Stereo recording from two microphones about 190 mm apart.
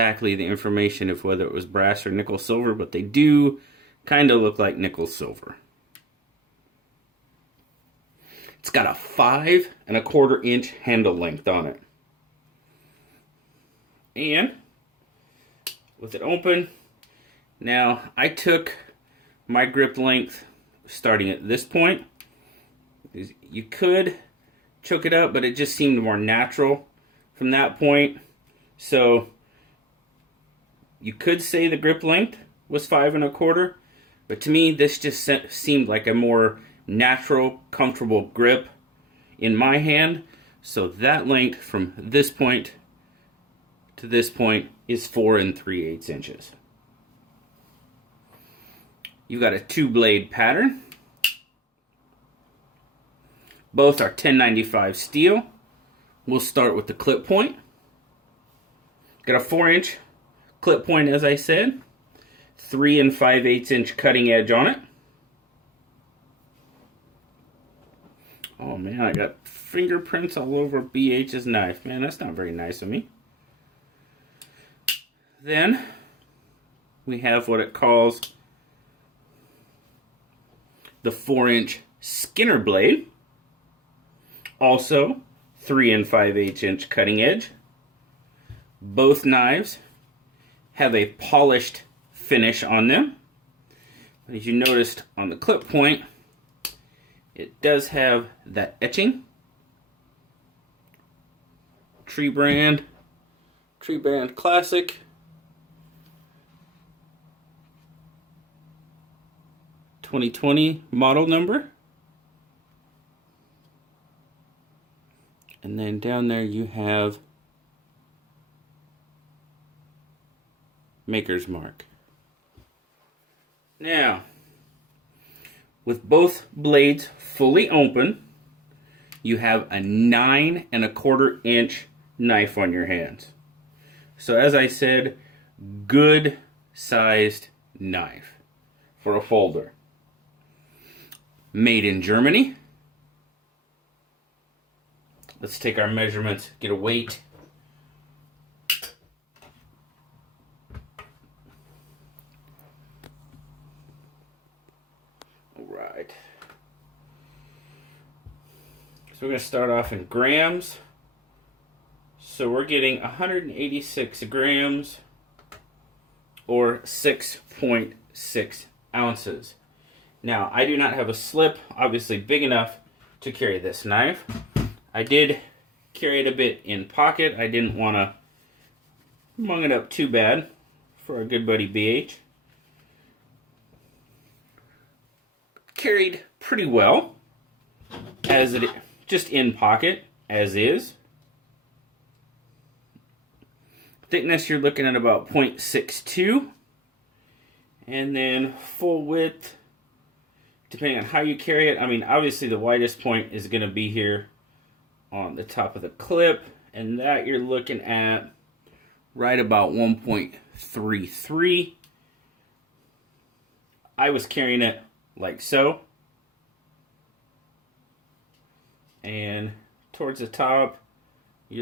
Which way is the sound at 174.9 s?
35° right (ahead or behind).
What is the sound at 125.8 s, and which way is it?
Speech, 55° right (ahead or behind).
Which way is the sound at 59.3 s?
50° right (ahead or behind).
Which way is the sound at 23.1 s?
55° right (ahead or behind).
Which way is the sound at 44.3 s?
55° right (ahead or behind).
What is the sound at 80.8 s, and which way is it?
Speech, 50° right (ahead or behind).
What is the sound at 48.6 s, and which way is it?
Speech, 60° right (ahead or behind).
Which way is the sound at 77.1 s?
60° right (ahead or behind).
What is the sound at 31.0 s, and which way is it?
Speech, 55° right (ahead or behind).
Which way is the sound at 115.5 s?
35° right (ahead or behind).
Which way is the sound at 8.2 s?
50° right (ahead or behind).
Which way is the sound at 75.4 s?
55° right (ahead or behind).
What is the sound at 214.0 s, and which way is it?
Speech, 45° right (ahead or behind).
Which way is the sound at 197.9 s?
45° right (ahead or behind).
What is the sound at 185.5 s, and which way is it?
Speech, 60° right (ahead or behind).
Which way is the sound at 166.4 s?
35° right (ahead or behind).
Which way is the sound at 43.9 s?
55° right (ahead or behind).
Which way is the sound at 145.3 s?
55° right (ahead or behind).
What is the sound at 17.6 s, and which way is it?
Speech, 60° right (ahead or behind).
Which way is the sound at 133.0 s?
55° right (ahead or behind).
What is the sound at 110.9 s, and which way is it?
Speech, 45° right (ahead or behind).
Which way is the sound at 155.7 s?
55° right (ahead or behind).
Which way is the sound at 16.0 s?
40° right (ahead or behind).